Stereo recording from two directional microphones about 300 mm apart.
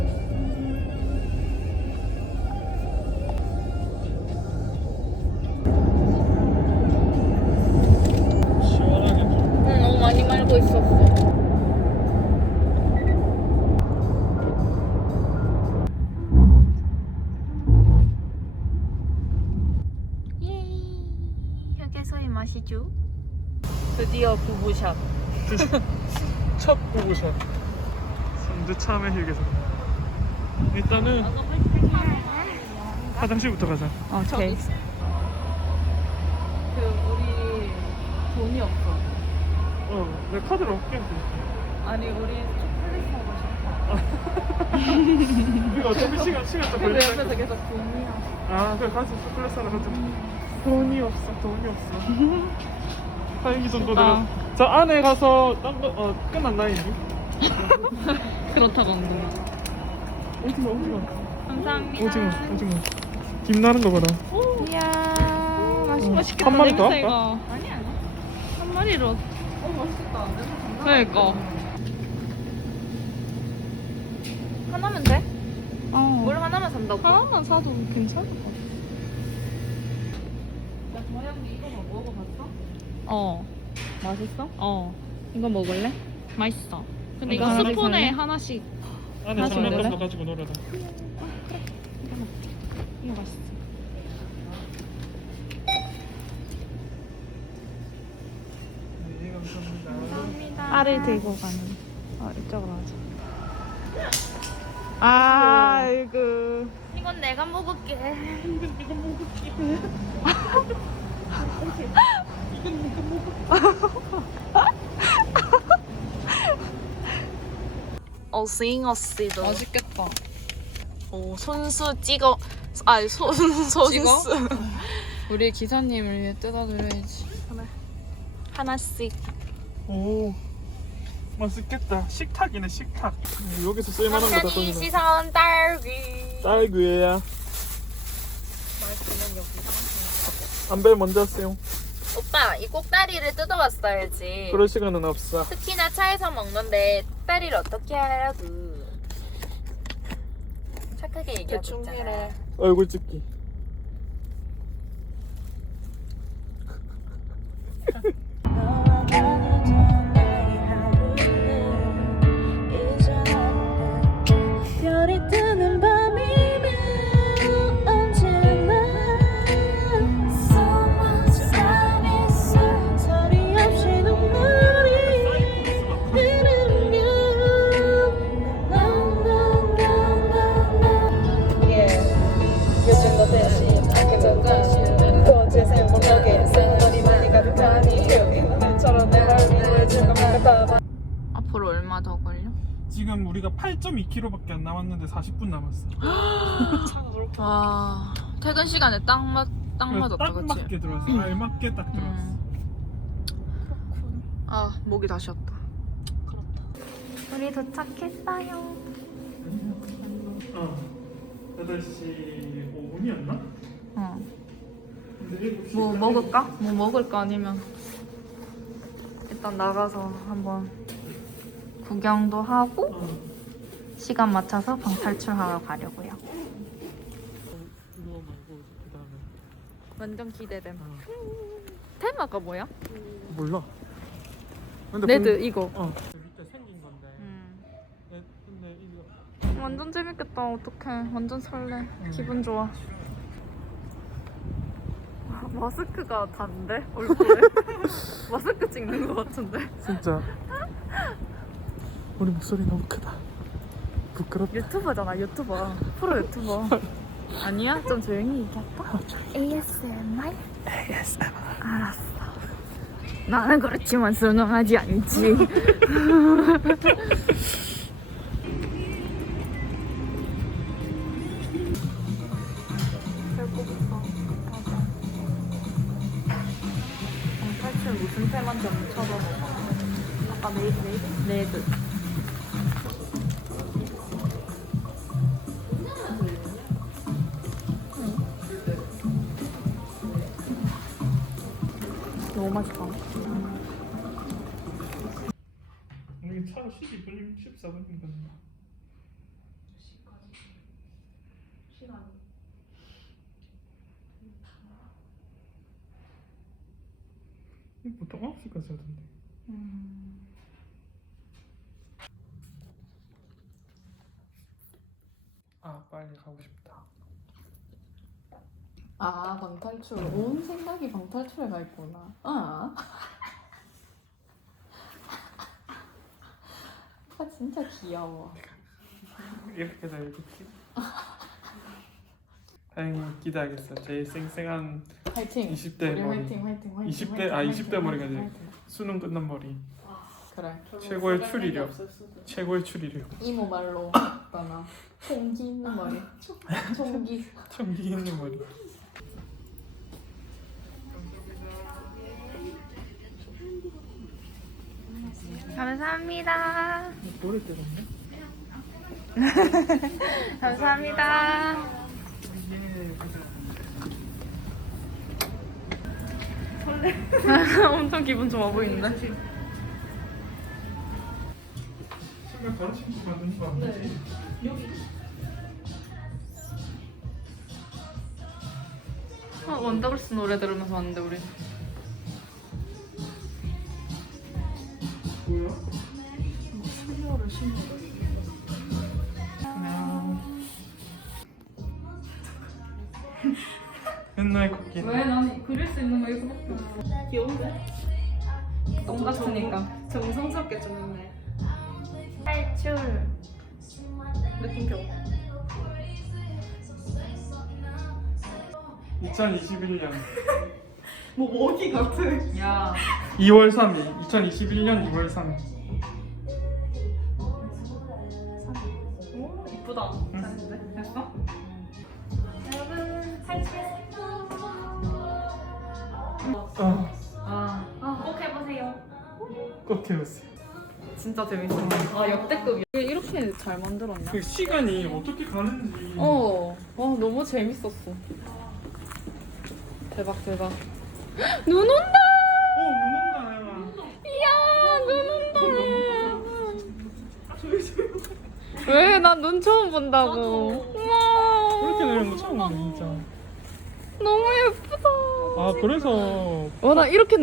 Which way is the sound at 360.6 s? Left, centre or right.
Centre.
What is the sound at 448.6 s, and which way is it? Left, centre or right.
A woman's voice, centre.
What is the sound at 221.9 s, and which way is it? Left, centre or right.
A woman's voice, centre.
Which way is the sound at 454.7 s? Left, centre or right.
Centre.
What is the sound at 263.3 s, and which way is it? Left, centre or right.
Speech, centre.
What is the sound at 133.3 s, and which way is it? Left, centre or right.
Speech, centre.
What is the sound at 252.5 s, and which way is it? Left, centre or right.
Speech, centre.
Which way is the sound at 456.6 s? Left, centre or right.
Centre.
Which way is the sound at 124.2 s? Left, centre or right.
Centre.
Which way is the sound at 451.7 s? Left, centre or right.
Centre.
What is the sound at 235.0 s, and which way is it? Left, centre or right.
Speech, centre.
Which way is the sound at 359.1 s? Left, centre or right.
Centre.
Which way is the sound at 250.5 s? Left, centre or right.
Centre.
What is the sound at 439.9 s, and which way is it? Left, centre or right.
A woman's voice, centre.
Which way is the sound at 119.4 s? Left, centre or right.
Left.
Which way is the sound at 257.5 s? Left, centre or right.
Centre.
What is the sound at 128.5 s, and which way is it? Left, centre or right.
A woman's voice, centre.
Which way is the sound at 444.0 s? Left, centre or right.
Left.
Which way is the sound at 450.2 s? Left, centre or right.
Centre.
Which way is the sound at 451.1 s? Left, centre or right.
Centre.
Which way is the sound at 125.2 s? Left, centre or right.
Left.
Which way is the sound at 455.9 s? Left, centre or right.
Centre.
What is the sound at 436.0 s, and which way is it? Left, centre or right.
A woman's voice, centre.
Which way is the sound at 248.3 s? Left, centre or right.
Centre.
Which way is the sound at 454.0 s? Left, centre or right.
Centre.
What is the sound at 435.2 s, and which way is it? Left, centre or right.
A woman's voice, centre.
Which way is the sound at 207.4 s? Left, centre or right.
Centre.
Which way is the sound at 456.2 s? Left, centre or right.
Centre.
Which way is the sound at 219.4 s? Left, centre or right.
Centre.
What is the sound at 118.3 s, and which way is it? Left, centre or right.
Speech, centre.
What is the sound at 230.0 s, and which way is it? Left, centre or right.
Speech, centre.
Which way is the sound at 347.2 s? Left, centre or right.
Centre.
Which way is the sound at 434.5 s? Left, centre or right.
Centre.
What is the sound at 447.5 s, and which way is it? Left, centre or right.
Chuckle, centre.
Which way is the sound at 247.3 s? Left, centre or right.
Centre.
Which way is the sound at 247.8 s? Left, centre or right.
Centre.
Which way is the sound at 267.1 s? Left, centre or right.
Right.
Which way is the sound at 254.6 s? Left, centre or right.
Centre.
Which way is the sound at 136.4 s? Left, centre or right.
Centre.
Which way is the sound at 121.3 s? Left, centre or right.
Centre.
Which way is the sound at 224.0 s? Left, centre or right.
Centre.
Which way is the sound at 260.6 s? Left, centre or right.
Right.